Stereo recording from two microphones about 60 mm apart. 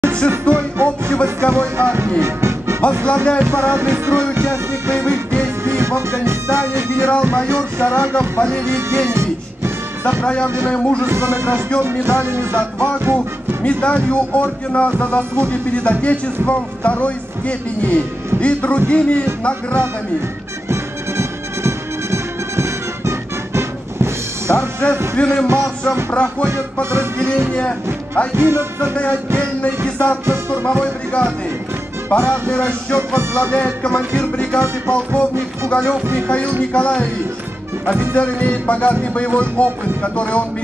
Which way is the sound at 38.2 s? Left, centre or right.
Left.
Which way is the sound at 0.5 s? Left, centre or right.
Centre.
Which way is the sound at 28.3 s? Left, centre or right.
Right.